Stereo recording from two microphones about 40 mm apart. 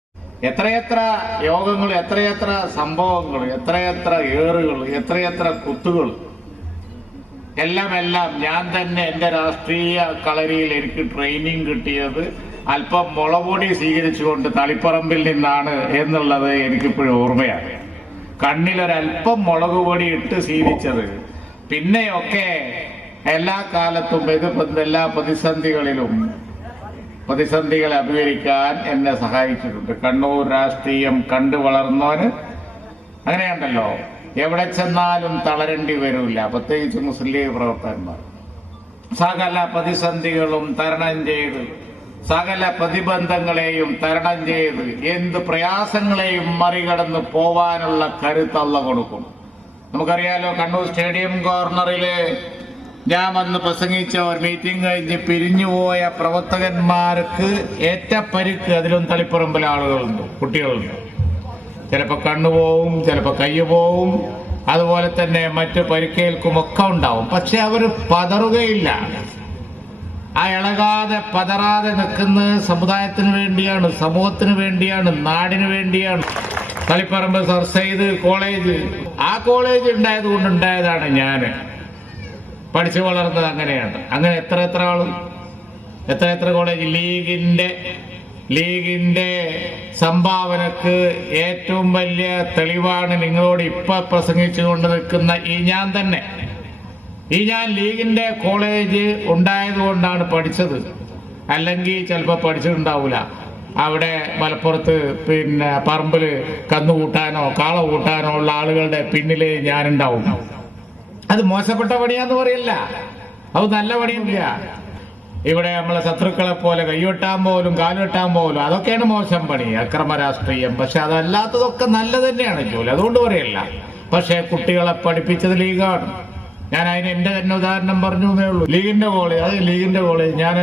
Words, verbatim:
എത്രയെത്ര യോഗങ്ങൾ, എത്രയെത്ര സംഭവങ്ങൾ, എത്രയെത്ര ഏറുകൾ, എത്രയെത്ര കുത്തുകൾ, എല്ലാം എല്ലാം ഞാൻ തന്നെ എൻ്റെ രാഷ്ട്രീയ കളരിയിൽ എനിക്ക് ട്രെയിനിങ് കിട്ടിയത് അല്പം മുളപൊടി സ്വീകരിച്ചുകൊണ്ട് തളിപ്പറമ്പിൽ നിന്നാണ് എന്നുള്ളത് എനിക്കിപ്പോഴും ഓർമ്മയാണ്. കണ്ണിലൊരല്പം മുളക് പൊടി ഇട്ട് ശീലിച്ചത് പിന്നെയൊക്കെ എല്ലാ കാലത്തും എല്ലാ പ്രതിസന്ധികളിലും പ്രതിസന്ധികളെ അഭിമുഖീകരിക്കാൻ എന്നെ സഹായിച്ചിട്ടുണ്ട്. കണ്ണൂർ രാഷ്ട്രീയം കണ്ടു വളർന്നവന് അങ്ങനെയുണ്ടല്ലോ, എവിടെ ചെന്നാലും തളരേണ്ടി വരില്ല, പ്രത്യേകിച്ച് മുസ്ലിം ലീഗ് പ്രവർത്തകന്മാർ. സകല പ്രതിസന്ധികളും തരണം ചെയ്ത്, സകല പ്രതിബന്ധങ്ങളെയും തരണം ചെയ്ത്, എന്ത് പ്രയാസങ്ങളെയും മറികടന്ന് പോവാനുള്ള കരുത്തല്ല കൊടുക്കും. നമുക്കറിയാലോ, കണ്ണൂർ സ്റ്റേഡിയം കോർണറില് ഞാൻ വന്ന് പ്രസംഗിച്ച ഒരു മീറ്റിംഗ് കഴിഞ്ഞ് പിരിഞ്ഞുപോയ പ്രവർത്തകന്മാർക്ക് ഏറ്റ പരിക്ക് അതിലും തളിപ്പറമ്പിലെ ആളുകളുണ്ട്, കുട്ടികളുണ്ട്. ചിലപ്പോൾ കണ്ണു പോവും, ചിലപ്പോൾ കൈ പോവും, അതുപോലെ തന്നെ മറ്റു പരിക്കേൽക്കുമൊക്കെ ഉണ്ടാവും. പക്ഷെ അവർ പതറുകയില്ല. ആ ഇളകാതെ പതറാതെ നിൽക്കുന്നത് സമുദായത്തിന് വേണ്ടിയാണ്, സമൂഹത്തിന് വേണ്ടിയാണ്, നാടിന് വേണ്ടിയാണ്. തളിപ്പറമ്പ് സർ സെയ്ദ് കോളേജ്, ആ കോളേജ് ഉണ്ടായത് കൊണ്ടുണ്ടായതാണ് ഞാൻ പഠിച്ചു വളർന്നത്. അങ്ങനെയാണ്. അങ്ങനെ എത്ര എത്ര ആളും എത്ര എത്ര കോളേജ് ലീഗിന്റെ ലീഗിന്റെ സംഭാവനക്ക് ഏറ്റവും വലിയ തെളിവാണ് നിങ്ങളോട് ഇപ്പൊ പ്രസംഗിച്ചുകൊണ്ട് നിൽക്കുന്ന ഈ ഞാൻ തന്നെ. ഈ ഞാൻ ലീഗിന്റെ കോളേജ് ഉണ്ടായതുകൊണ്ടാണ് പഠിച്ചത്. അല്ലെങ്കിൽ ചിലപ്പോൾ പഠിച്ചിട്ടുണ്ടാവില്ല. അവിടെ മലപ്പുറത്ത് പിന്നെ പറമ്പില് കന്നു കൂട്ടാനോ കാള കൂട്ടാനോ ഉള്ള ആളുകളുടെ പിന്നില് ഞാനുണ്ടാവും. അത് മോശപ്പെട്ട പണിയാന്ന് പറയില്ല, അത് നല്ല പണിയില്ല. ഇവിടെ നമ്മളെ ശത്രുക്കളെ പോലെ കൈവെട്ടാൻ പോലും കാലുവെട്ടാൻ പോലും അതൊക്കെയാണ് മോശം പണി, അക്രമ രാഷ്ട്രീയം. പക്ഷെ അതല്ലാത്തതൊക്കെ നല്ല തന്നെയാണ് ജോലി, അതുകൊണ്ട് പറയല്ല. പക്ഷെ കുട്ടികളെ പഠിപ്പിച്ചത് ലീഗാണ്. ഞാൻ അതിന് എന്റെ തന്നെ ഉദാഹരണം പറഞ്ഞു എന്നേ ഉള്ളൂ. ലീഗിന്റെ കോളേജ്, അത് ലീഗിന്റെ കോളേജ് ഞാൻ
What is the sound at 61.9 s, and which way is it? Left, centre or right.
Speech, left.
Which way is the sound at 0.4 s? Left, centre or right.
Left.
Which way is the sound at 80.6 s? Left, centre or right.
Left.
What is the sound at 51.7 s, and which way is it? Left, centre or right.
A man's voice, centre.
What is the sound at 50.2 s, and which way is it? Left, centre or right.
Speech, left.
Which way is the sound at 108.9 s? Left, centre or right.
Left.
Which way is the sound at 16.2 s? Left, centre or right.
Right.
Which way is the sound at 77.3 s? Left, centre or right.
Left.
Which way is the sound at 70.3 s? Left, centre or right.
Left.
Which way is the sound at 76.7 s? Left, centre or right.
Left.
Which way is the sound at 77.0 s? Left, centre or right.
Left.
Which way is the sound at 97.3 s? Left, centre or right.
Left.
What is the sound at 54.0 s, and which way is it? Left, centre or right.
Speech, left.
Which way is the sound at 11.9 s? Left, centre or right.
Left.